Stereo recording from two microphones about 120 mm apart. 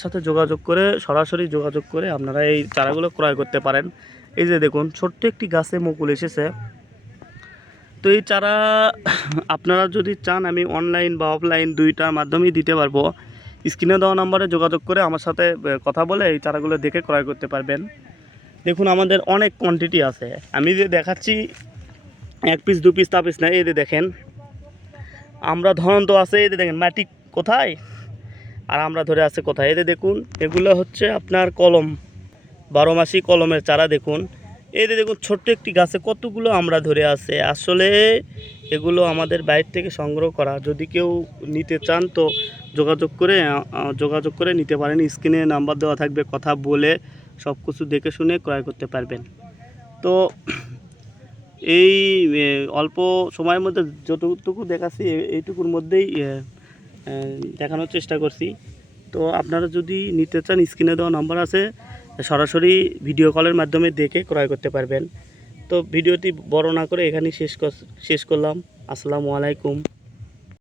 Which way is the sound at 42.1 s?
5° right (ahead or behind).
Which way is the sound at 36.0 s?
5° left (ahead or behind).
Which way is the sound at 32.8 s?
15° right (ahead or behind).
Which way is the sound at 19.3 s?
30° right (ahead or behind).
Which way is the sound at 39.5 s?
20° right (ahead or behind).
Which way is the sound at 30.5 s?
15° right (ahead or behind).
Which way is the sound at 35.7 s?
15° right (ahead or behind).